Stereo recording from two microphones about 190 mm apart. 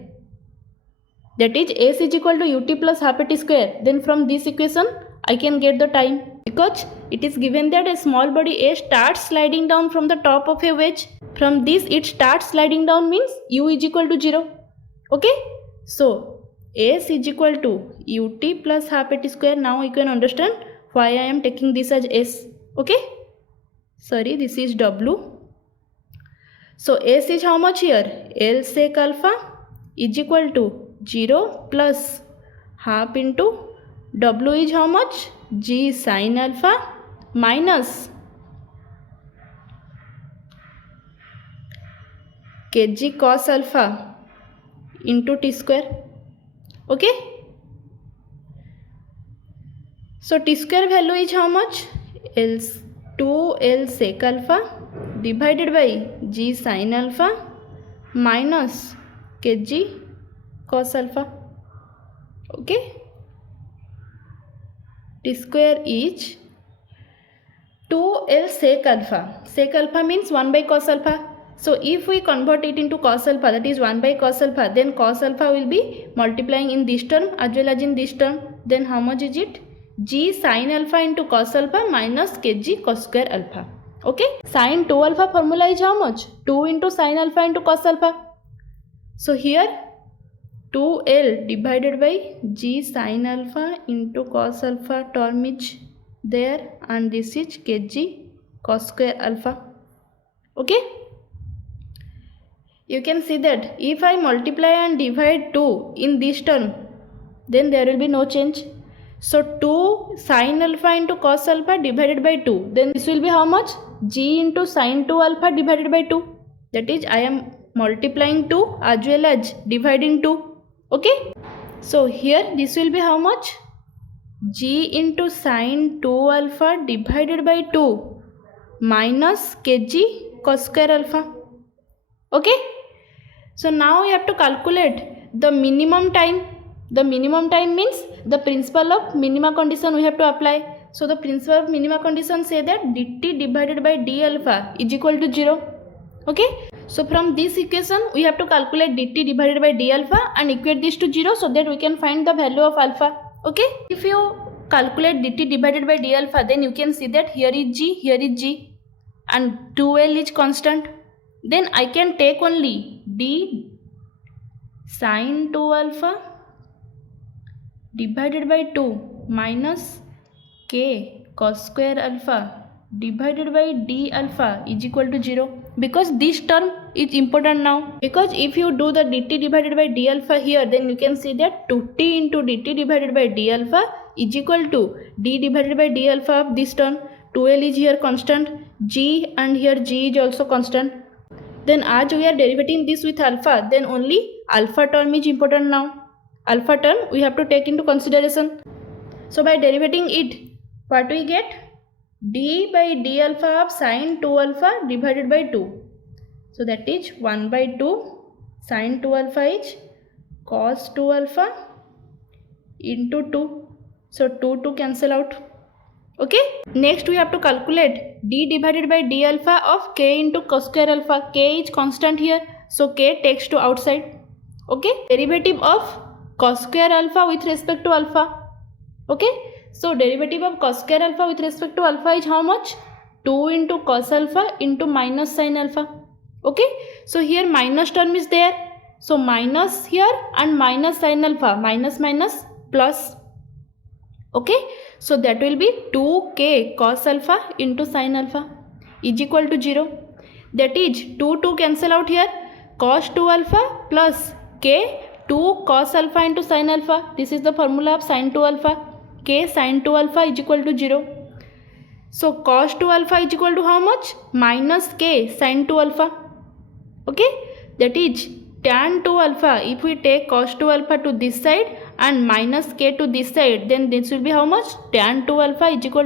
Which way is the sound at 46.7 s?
40° left (ahead or behind).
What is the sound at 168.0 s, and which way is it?
A woman's voice, 70° left (ahead or behind).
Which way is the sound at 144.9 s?
30° left (ahead or behind).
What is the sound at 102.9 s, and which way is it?
A woman's voice, 45° left (ahead or behind).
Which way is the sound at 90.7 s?
45° left (ahead or behind).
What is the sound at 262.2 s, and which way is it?
A woman's voice, 45° left (ahead or behind).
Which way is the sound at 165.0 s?
65° left (ahead or behind).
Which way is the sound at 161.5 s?
55° left (ahead or behind).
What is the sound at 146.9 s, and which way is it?
A woman's voice, 40° left (ahead or behind).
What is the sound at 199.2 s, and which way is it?
A woman's voice, 45° left (ahead or behind).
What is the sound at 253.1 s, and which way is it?
A woman's voice, 40° left (ahead or behind).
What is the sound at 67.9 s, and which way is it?
A woman's voice, 50° left (ahead or behind).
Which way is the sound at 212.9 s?
60° left (ahead or behind).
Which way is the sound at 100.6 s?
30° left (ahead or behind).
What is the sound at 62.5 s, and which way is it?
A woman's voice, 40° left (ahead or behind).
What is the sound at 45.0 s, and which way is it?
A woman's voice, 45° left (ahead or behind).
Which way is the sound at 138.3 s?
30° left (ahead or behind).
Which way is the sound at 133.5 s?
40° left (ahead or behind).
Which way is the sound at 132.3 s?
25° left (ahead or behind).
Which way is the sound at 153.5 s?
50° left (ahead or behind).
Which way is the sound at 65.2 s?
45° left (ahead or behind).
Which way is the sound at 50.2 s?
45° left (ahead or behind).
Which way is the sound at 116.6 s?
45° left (ahead or behind).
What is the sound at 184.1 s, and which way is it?
A woman's voice, 40° left (ahead or behind).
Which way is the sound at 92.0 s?
45° left (ahead or behind).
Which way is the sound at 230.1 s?
30° left (ahead or behind).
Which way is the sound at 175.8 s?
45° left (ahead or behind).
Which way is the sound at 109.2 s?
40° left (ahead or behind).